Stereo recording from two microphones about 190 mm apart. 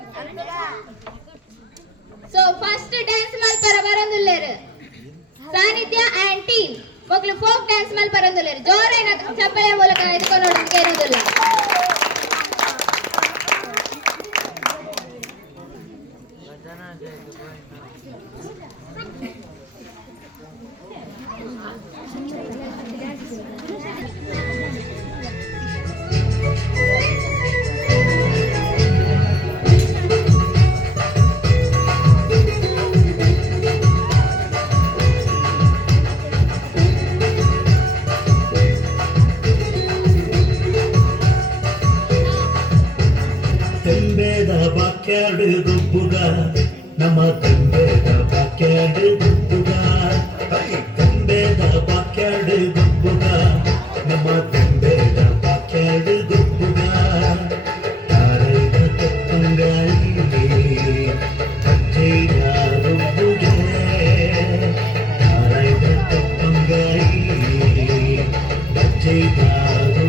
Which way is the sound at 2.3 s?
60° right (ahead or behind).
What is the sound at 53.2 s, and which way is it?
Music, 60° right (ahead or behind).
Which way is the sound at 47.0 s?
60° right (ahead or behind).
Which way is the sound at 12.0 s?
20° right (ahead or behind).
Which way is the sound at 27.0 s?
60° right (ahead or behind).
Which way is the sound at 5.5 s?
60° right (ahead or behind).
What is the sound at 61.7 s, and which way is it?
Music, 60° right (ahead or behind).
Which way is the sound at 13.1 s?
20° right (ahead or behind).